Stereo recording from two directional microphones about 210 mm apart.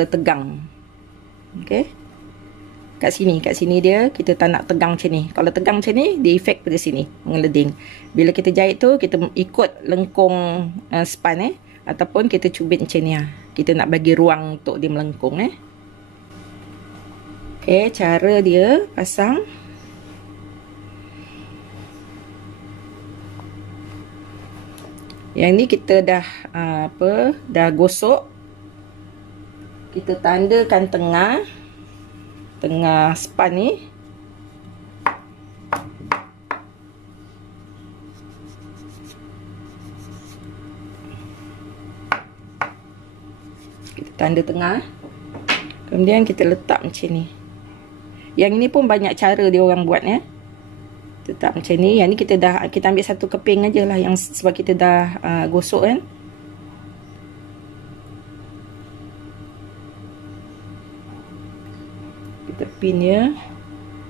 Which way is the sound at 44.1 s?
50° right (ahead or behind).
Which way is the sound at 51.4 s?
45° right (ahead or behind).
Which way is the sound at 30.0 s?
45° right (ahead or behind).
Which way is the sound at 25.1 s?
50° right (ahead or behind).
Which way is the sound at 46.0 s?
50° right (ahead or behind).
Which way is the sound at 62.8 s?
45° right (ahead or behind).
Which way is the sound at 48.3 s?
45° right (ahead or behind).